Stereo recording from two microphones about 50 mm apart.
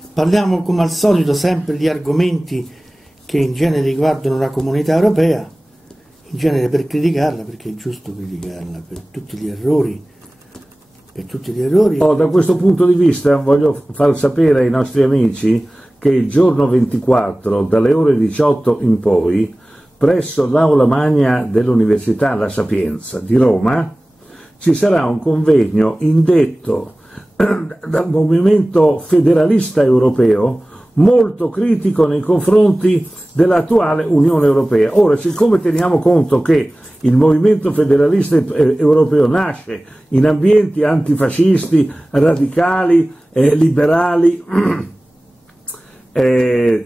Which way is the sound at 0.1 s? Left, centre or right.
Centre.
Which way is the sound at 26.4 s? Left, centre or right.
Left.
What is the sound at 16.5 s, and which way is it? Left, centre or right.
Speech, centre.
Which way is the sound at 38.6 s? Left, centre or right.
Centre.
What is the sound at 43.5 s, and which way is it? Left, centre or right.
Speech, left.